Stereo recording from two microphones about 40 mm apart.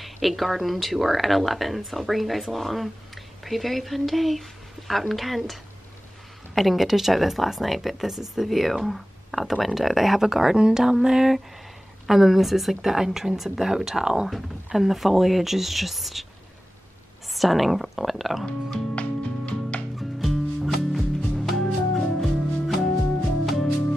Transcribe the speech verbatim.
a garden tour at eleven, so I'll bring you guys along. Very, very fun day out in Kent. I didn't get to show this last night, but this is the view out the window. They have a garden down there, and then this is like the entrance of the hotel, and the foliage is just stunning from the window.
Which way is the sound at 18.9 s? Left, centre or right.
Left.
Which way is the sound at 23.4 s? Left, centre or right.
Centre.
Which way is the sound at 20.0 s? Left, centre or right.
Centre.